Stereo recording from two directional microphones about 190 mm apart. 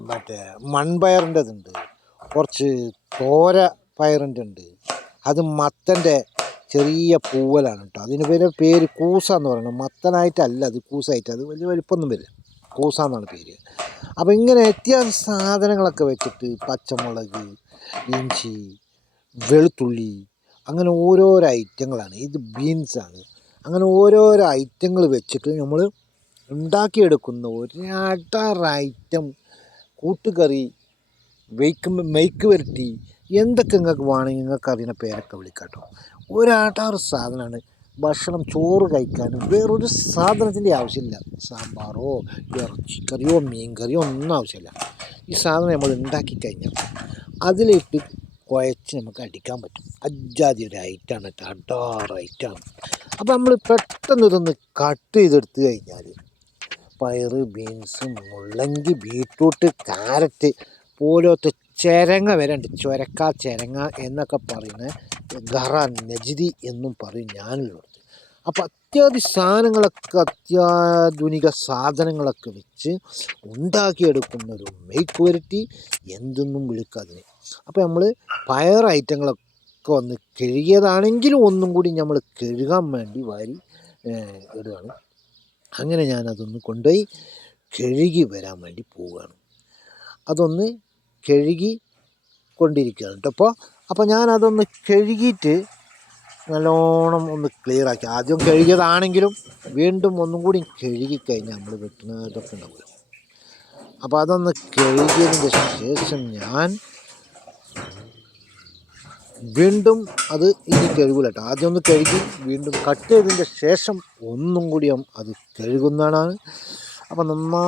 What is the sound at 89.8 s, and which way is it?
Whispering, 10° right (ahead or behind).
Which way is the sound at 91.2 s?
10° right (ahead or behind).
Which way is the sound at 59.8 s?
25° right (ahead or behind).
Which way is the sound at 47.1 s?
5° right (ahead or behind).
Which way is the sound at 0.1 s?
5° right (ahead or behind).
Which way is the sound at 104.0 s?
5° right (ahead or behind).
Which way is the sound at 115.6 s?
15° right (ahead or behind).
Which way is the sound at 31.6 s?
15° right (ahead or behind).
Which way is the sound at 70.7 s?
15° right (ahead or behind).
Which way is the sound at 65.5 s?
5° right (ahead or behind).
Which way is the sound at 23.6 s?
Centre (ahead or behind).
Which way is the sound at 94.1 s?
10° right (ahead or behind).